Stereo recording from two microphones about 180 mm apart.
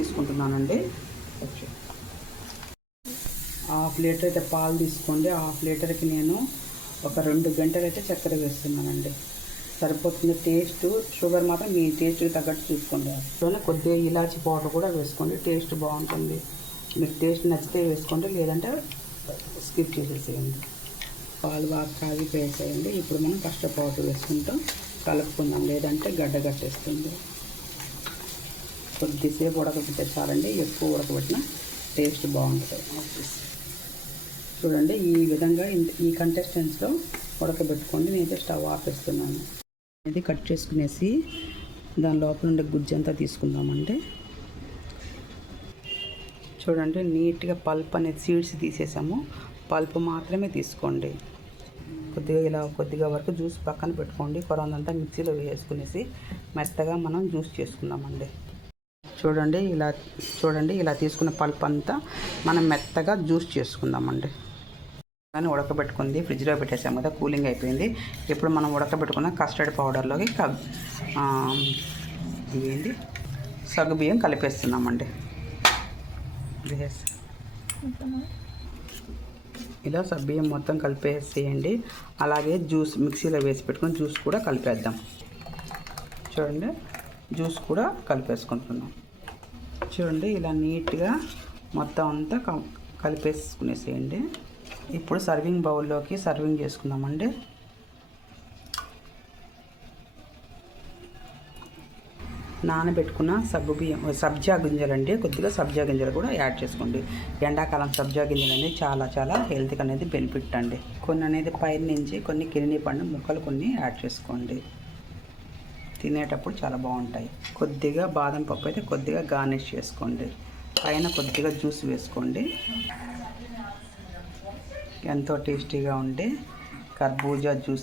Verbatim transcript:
తీసుకుంటున్నానండి. Half litre అయితే పాలు తీసుకోండి. హాఫ్ లీటర్కి నేను ఒక రెండు గంటలు అయితే చక్కెర వేస్తున్నానండి, సరిపోతుంది. టేస్ట్ షుగర్ మాత్రం మీ టేస్ట్కి తగ్గట్టు చూసుకోండి. అందులోనే కొద్దిగా ఇలాచి పౌడర్ కూడా వేసుకోండి, టేస్ట్ బాగుంటుంది. మీకు టేస్ట్ నచ్చితే వేసుకోండి, లేదంటే స్కిప్ చేసేసేయండి. పాలు బాగా కాగిపోయేసేయండి. ఇప్పుడు మనం కస్టర్డ్ పౌడర్ వేసుకుంటాం, కలుపుకుందాం, లేదంటే గడ్డ కట్టేస్తుంది. కొద్దిసేపు ఉడకబెట్టే చాలండి, ఎక్కువ ఉడకబెట్టిన టేస్ట్ బాగుంటుంది. చూడండి ఈ విధంగా ఈ కంటెస్టెన్స్లో ఉడకబెట్టుకోండి. నేనైతే స్టవ్ ఆపేస్తున్నాను. ఇది కట్ చేసుకునేసి దాని లోపల ఉండే గుజ్జు అంతా తీసుకుందామండి. చూడండి నీట్గా పల్ప్ అనేది సీడ్స్ తీసేసాము, పల్ప్ మాత్రమే తీసుకోండి. కొద్దిగా ఇలా కొద్దిగా వరకు జ్యూస్ పక్కన పెట్టుకోండి. కొరందంతా మిక్సీలో వేసుకునేసి మెత్తగా మనం జ్యూస్ చేసుకుందామండి. చూడండి ఇలా చూడండి ఇలా తీసుకున్న పల్ప్ అంతా మనం మెత్తగా జ్యూస్ చేసుకుందామండి. కానీ ఉడకబెట్టుకుంది ఫ్రిడ్జ్లో పెట్టేసాం కదా, కూలింగ్ అయిపోయింది. ఇప్పుడు మనం ఉడకబెట్టుకున్న కస్టర్డ్ పౌడర్లోకి ఇవేంటి సగ్గుబియ్యం కలిపేస్తున్నామండి. ఇలా సగ్గుబియ్యం మొత్తం కలిపేసేయండి. అలాగే జ్యూస్ మిక్సీలో వేసి పెట్టుకుని జ్యూస్ కూడా కలిపేద్దాం. చూడండి జ్యూస్ కూడా కలిపేసుకుంటున్నాం. చూడండి ఇలా నీట్గా మొత్తం అంతా కలిపేసుకునేసేయండి. ఇప్పుడు సర్వింగ్ బౌల్లోకి సర్వింగ్ చేసుకుందామండి. నానబెట్టుకున్న సగ్గు బియ్యం సబ్జా గింజలండి, కొద్దిగా సబ్జా గింజలు కూడా యాడ్ చేసుకోండి. ఎండాకాలం సబ్జా గింజలు అనేది చాలా చాలా హెల్త్కి అనేది బెనిఫిట్ అండి. కొన్ని అనేది పైన నుంచి కొన్ని కిరిని పండు ముక్కలు కొన్ని యాడ్ చేసుకోండి, తినేటప్పుడు చాలా బాగుంటాయి. కొద్దిగా బాదం పప్పు అయితే కొద్దిగా గార్నిష్ చేసుకోండి. పైన కొద్దిగా జ్యూస్ వేసుకోండి. ఎంతో టేస్టీగా ఉండే కర్బూజా జ్యూస్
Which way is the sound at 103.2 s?
5° right (ahead or behind).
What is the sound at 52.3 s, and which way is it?
Speech, 10° right (ahead or behind).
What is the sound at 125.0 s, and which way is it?
Speech, 10° right (ahead or behind).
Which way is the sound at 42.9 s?
45° left (ahead or behind).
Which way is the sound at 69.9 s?
5° right (ahead or behind).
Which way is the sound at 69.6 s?
15° right (ahead or behind).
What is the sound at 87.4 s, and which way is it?
Speech, 5° right (ahead or behind).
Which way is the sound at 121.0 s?
30° right (ahead or behind).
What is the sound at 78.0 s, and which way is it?
Speech, 65° left (ahead or behind).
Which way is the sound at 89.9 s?
10° right (ahead or behind).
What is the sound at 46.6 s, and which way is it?
Speech, 10° right (ahead or behind).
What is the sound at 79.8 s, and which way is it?
Speech, 5° right (ahead or behind).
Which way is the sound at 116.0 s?
5° right (ahead or behind).